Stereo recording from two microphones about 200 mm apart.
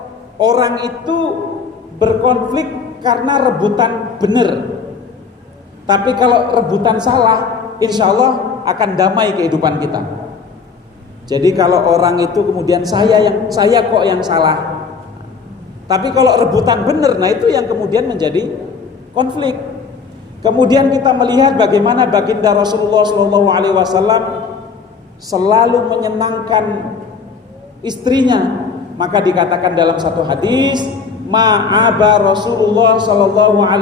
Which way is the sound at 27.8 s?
20° right (ahead or behind).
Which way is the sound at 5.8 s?
20° right (ahead or behind).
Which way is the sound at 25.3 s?
20° right (ahead or behind).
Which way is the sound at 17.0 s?
20° right (ahead or behind).